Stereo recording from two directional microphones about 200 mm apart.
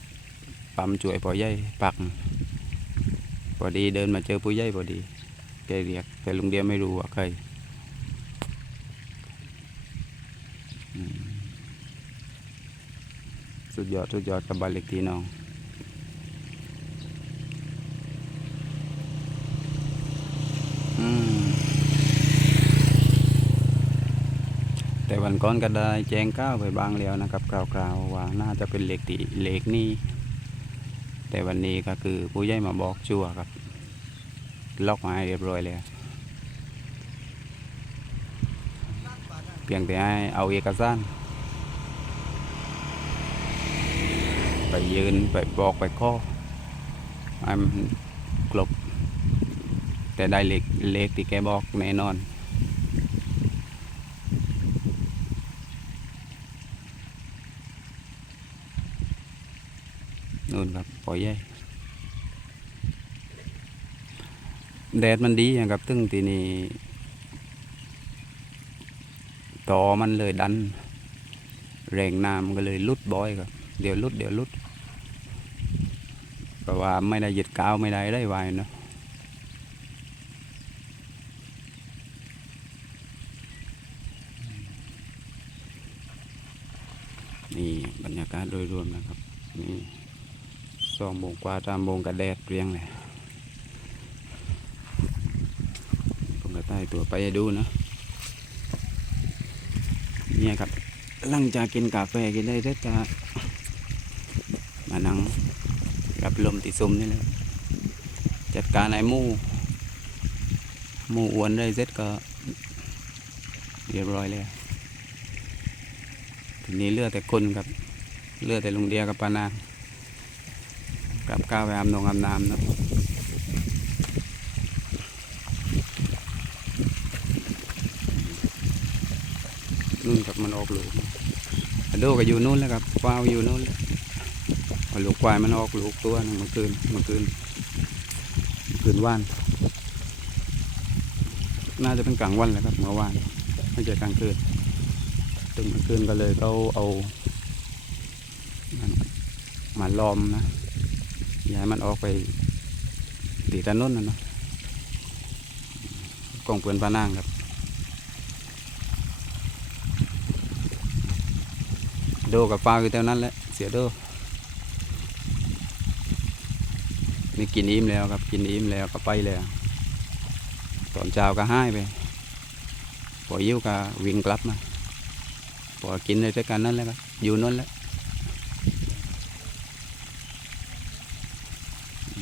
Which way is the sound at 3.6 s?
Centre (ahead or behind).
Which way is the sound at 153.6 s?
10° right (ahead or behind).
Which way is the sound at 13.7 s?
15° left (ahead or behind).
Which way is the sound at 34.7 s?
10° right (ahead or behind).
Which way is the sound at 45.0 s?
Centre (ahead or behind).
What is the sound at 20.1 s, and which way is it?
Vehicle, 35° right (ahead or behind).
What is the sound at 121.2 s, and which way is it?
Speech, 5° right (ahead or behind).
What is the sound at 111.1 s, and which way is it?
Speech, 5° right (ahead or behind).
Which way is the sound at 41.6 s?
20° right (ahead or behind).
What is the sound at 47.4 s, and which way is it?
Speech, centre (ahead or behind).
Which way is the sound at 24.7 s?
Centre (ahead or behind).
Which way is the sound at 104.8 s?
5° right (ahead or behind).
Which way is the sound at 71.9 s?
5° right (ahead or behind).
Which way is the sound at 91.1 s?
Centre (ahead or behind).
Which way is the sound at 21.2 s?
40° right (ahead or behind).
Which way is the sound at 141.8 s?
5° right (ahead or behind).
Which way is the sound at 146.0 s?
15° left (ahead or behind).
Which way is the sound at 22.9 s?
40° right (ahead or behind).